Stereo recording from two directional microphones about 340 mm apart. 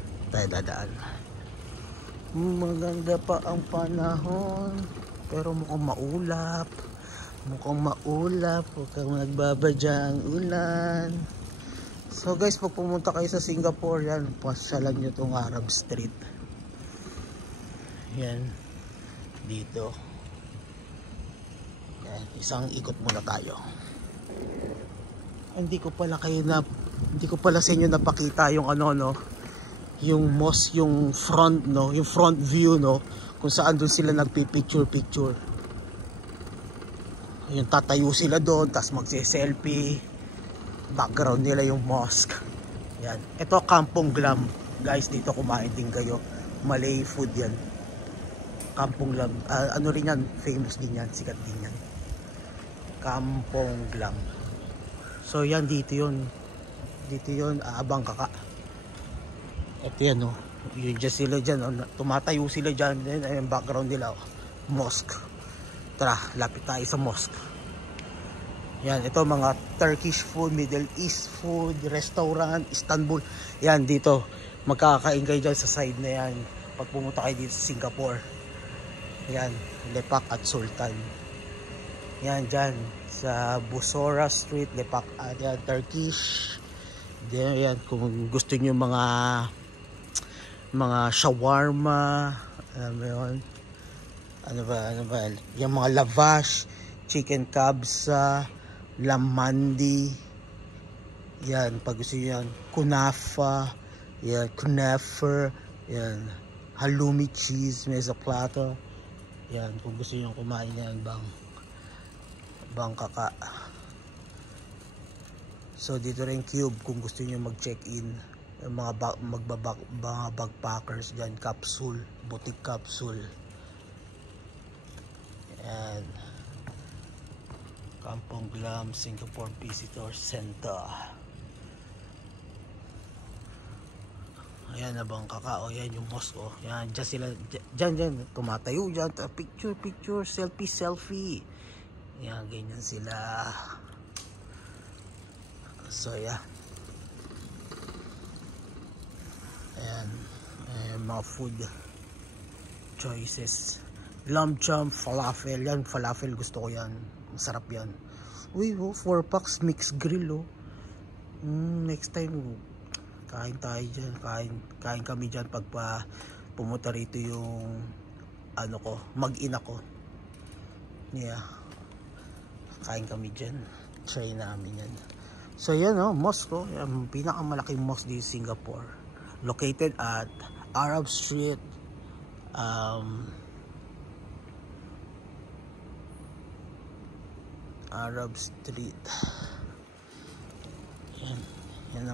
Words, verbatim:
tayo dadaan. Maganda pa ang panahon, pero mukhang maulap. Mukhang maulap, huwag kang nagbabadya ang ulan. So guys, pag pumunta kayo sa Singapore, yan, pasyalan nyo itong Arab Street. Yan, dito. Yan, isang ikot muna tayo. Hindi ko pala kayo na, hindi ko pala sa inyo napakita yung ano, no, yung mosque, yung front, no, yung front view, no, kung saan doon sila nagpipicture-picture. Yung tatayo sila doon, tapos magse-selfie. Background nila yung mosque. Yan. Ito, Kampong Glam. Guys, dito kumain din kayo. Malay food yan. Kampong Glam. Uh, ano rin yan? Famous din yan. Sikat din yan. Kampong Glam. So yan, dito yun. Dito yun. Aabang kaka. Ito yan, oh. Yun dyan sila dyan. Oh. Tumatayo sila dyan. Yung background nila. Oh. Mosque. Tara, lapit tayo sa mosque. Yan, ito mga Turkish food, Middle East food, restaurant, Istanbul. Yan, dito. Magkakain kayo dyan sa side na yan. Pag pumunta kayo dito sa Singapore. Yan, Lepak at Sultan. Yan, dyan. Sa Bussorah Street, Lepak at yan, Turkish. Yan, yan, kung gusto nyo mga mga shawarma. Ano ba yun? Ano ba, ano ba? Yung mga lavash, chicken kabsa, lamandi, yan, pag gusto nyo yan, kunafa, yan, kunafer, yan, halloumi cheese, mesa plato, yan, kung gusto nyo kumain yan, bang, bang kaka. So, dito rin Cube, kung gusto nyo mag-check-in, mga, bag, magbabag, mga backpackers dyan, capsule, boutique capsule, yan. Kampong Glam, Singapore Visitor Center. Ayan na bang kakao, yan yung mosque, oh. Yan, dyan sila, dyan, dyan, tumatayo dyan, picture, picture, selfie, selfie. Yan, ganyan sila. So, yeah. Ayan, ayan mga food choices. Lamb chop, falafel, yan, falafel, gusto ko yan. Masarap yan. Uy, oh, four packs mixed grill, oh. Mm, next time, kain tayo dyan. Kain, kain kami dyan pag pa pumunta rito yung ano ko, mag-ina ko. Yeah. Kain kami dyan. Try namin yan. So yan, oh, mosque, oh. Yan, pinakamalaking mosque dito sa Singapore. Located at Arab Street. Um... Arab Street. Yan.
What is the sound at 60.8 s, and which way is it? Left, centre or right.
Speech, centre.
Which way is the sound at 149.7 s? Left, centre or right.
Centre.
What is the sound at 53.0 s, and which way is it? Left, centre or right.
A man's voice, centre.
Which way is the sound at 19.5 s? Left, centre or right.
Centre.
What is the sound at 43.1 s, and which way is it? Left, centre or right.
A man's voice, centre.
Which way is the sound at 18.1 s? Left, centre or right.
Centre.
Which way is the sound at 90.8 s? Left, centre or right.
Centre.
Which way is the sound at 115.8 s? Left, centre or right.
Centre.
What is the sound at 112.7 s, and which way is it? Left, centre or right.
Speech, centre.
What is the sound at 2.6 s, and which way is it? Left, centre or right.
Speech, centre.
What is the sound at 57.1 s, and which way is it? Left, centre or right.
A man's voice, centre.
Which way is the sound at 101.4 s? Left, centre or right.
Centre.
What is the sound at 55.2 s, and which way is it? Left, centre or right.
A man's voice, centre.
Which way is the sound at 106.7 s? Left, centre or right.
Centre.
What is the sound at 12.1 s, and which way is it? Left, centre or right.
Speech, centre.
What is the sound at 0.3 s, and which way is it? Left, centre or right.
Speech, centre.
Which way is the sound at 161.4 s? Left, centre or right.
Centre.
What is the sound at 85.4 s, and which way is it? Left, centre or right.
A man's voice, centre.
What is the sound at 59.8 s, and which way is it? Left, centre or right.
A man's voice, centre.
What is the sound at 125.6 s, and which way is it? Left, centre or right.
Speech, centre.